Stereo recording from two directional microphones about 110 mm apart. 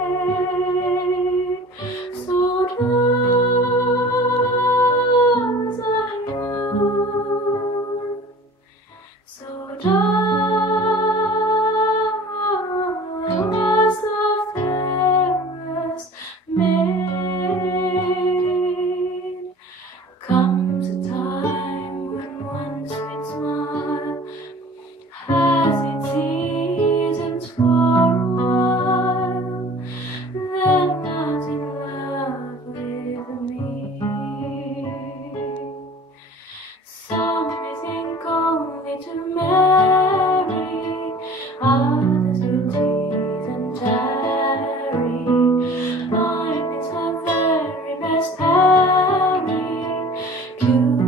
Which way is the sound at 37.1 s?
30° left (ahead or behind).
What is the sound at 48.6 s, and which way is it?
Music, 30° left (ahead or behind).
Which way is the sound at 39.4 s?
30° left (ahead or behind).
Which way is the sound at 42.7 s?
40° left (ahead or behind).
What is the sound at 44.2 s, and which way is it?
Music, 30° left (ahead or behind).